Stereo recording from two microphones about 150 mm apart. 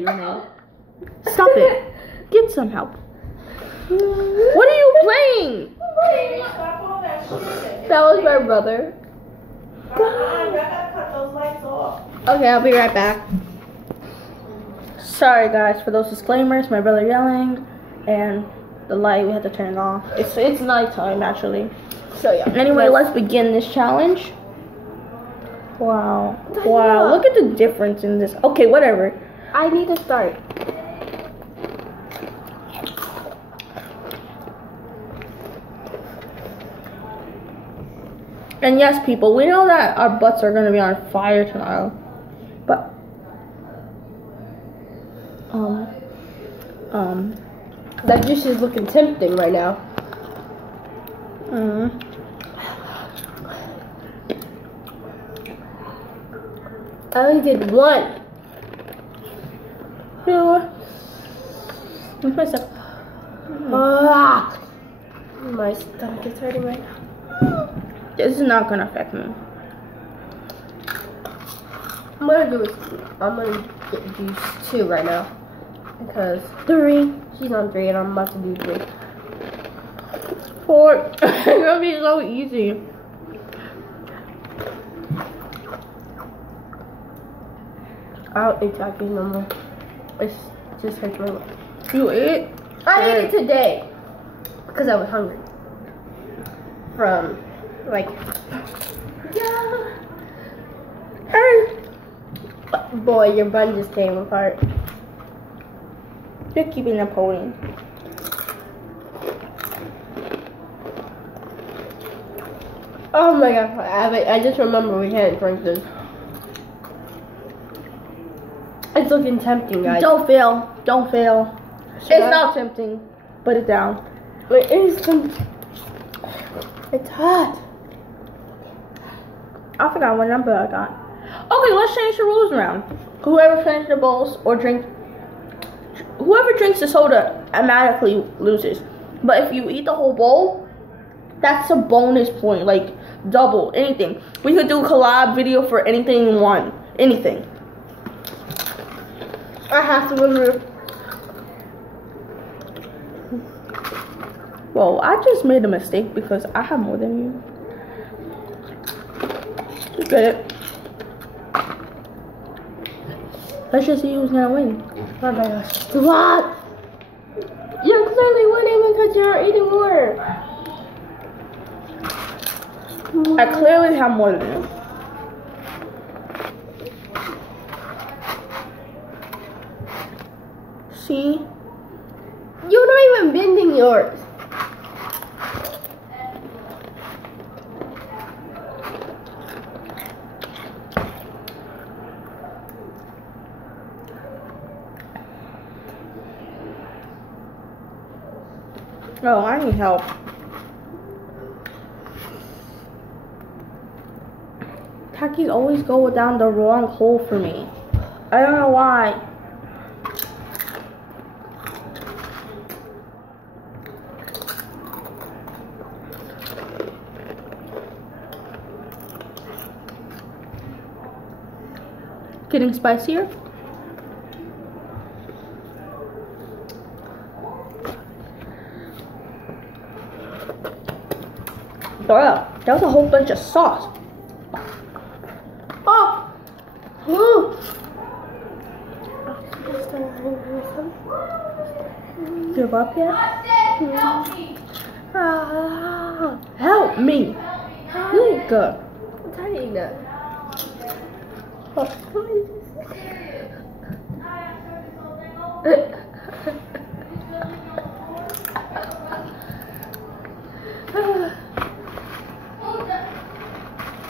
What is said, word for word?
Stop it. Get some help. What are you playing? That was my brother. Okay, I'll be right back. Sorry guys for those disclaimers. My brother yelling and the light, we had to turn it off. It's it's nighttime actually. So yeah. Anyway, let's, let's begin this challenge. Wow. Wow. Look at the difference in this. Okay, whatever. I need to start. And yes, people, we know that our butts are gonna be on fire tonight. But um um that dish is looking tempting right now. Mm. I only did one. Two. Where's my stomach? Mm. Ah, my stomach is hurting right now. This is not gonna affect me. I'm gonna do is I'm gonna get juice two right now because three. She's on three, and I'm about to do three. Four. It's gonna be so easy. I don't eat tacky no more. It's just hurts my life. You ate? I ate it today because I was hungry. From like yeah. Boy, your bun just came apart. You're keeping a pony. Oh my god, I, I just remember we hadn't drank this. It's looking tempting, guys. Don't fail. Don't fail. Should it's I? Not tempting. Put it down. Wait, it is tempting. It's hot. I forgot what number I got. Okay, let's change the rules around. Whoever finishes the bowls or drink, whoever drinks the soda automatically loses. But if you eat the whole bowl, that's a bonus point, like double, anything. We could do a collab video for anything you want, anything. I have to remove. Well, I just made a mistake because I have more than you. You get it. Let's just see who's gonna win. Oh my gosh. What? You're clearly winning because you're eating more. I clearly have more than you. See? You're not even bending yours. Oh, I need help. Takis always go down the wrong hole for me. I don't know why. Getting spicier? Wow, that was a whole bunch of sauce. Oh! Ooh. Give up yet? Mm. Ah, help me! Really good. I'm tired of eating that. Oh.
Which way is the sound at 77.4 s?
20° left (ahead or behind).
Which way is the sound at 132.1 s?
5° right (ahead or behind).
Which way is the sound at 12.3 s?
20° left (ahead or behind).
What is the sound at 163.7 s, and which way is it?
Speech, 5° right (ahead or behind).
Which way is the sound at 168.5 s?
15° left (ahead or behind).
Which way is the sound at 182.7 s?
10° left (ahead or behind).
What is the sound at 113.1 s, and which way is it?
A woman's voice, 20° left (ahead or behind).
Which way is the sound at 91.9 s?
5° right (ahead or behind).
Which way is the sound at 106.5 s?
10° right (ahead or behind).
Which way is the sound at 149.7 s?
20° left (ahead or behind).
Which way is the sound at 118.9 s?
10° left (ahead or behind).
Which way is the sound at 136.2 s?
5° right (ahead or behind).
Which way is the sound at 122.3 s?
5° right (ahead or behind).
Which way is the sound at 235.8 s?
20° left (ahead or behind).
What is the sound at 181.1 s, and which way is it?
A woman's voice, 5° right (ahead or behind).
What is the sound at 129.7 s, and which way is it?
A woman's voice, 10° right (ahead or behind).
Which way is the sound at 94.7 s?
15° left (ahead or behind).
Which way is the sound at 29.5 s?
15° left (ahead or behind).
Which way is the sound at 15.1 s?
Centre (ahead or behind).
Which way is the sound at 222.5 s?
10° right (ahead or behind).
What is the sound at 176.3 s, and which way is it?
Zipper, 5° left (ahead or behind).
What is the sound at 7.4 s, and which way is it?
Speech, 15° left (ahead or behind).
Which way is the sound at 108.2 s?
20° left (ahead or behind).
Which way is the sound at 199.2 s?
5° right (ahead or behind).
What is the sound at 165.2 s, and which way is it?
A woman's voice, 20° left (ahead or behind).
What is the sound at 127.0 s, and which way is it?
Speech, 20° left (ahead or behind).